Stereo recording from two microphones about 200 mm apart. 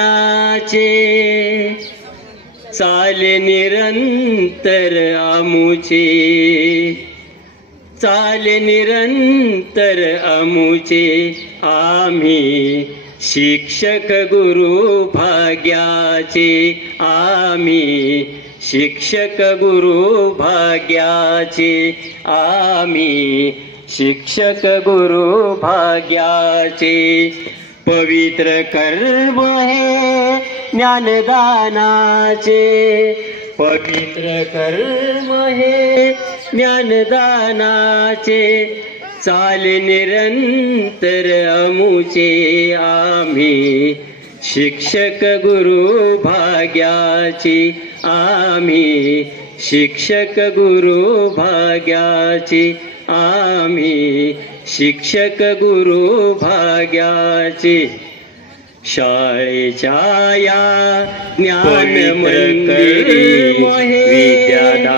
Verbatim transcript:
चाले निरंतर आमुचे चाले निरंतर आमुचे आम्ही शिक्षक गुरु भाग्याचे आम्ही शिक्षक गुरु भाग्याचे आम्ही शिक्षक गुरु भाग्याचे पवित्र कर्म हे ज्ञानदानाचे पवित्र कर्म हे ज्ञानदानाचे चाले निरंतर अमुचे आम्ही शिक्षक गुरु भाग्याचे आम्ही शिक्षक गुरु भाग्याचे आम्ही शिक्षक गुरु भाग्याचे शाळेच्या या ज्ञान मंदिरी विद्यादा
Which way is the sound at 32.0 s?
55° right (ahead or behind).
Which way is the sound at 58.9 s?
55° left (ahead or behind).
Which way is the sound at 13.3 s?
60° left (ahead or behind).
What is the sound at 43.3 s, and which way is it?
A man's voice, 65° left (ahead or behind).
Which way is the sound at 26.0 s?
30° left (ahead or behind).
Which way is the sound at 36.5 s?
60° left (ahead or behind).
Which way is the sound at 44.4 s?
60° left (ahead or behind).